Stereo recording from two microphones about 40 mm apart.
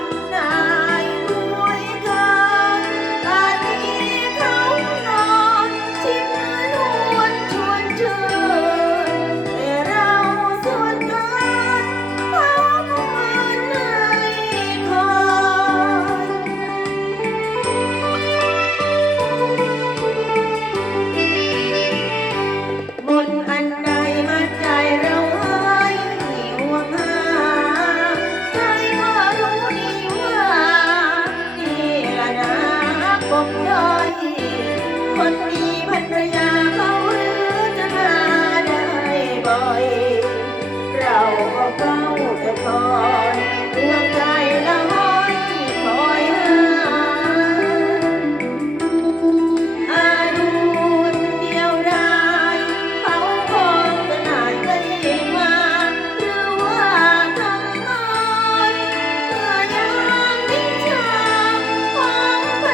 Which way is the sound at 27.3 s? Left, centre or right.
Centre.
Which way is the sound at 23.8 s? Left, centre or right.
Left.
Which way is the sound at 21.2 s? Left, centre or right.
Centre.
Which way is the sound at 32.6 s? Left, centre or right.
Centre.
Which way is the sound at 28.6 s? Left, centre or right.
Centre.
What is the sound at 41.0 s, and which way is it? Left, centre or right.
Music, centre.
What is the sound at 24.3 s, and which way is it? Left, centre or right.
Music, centre.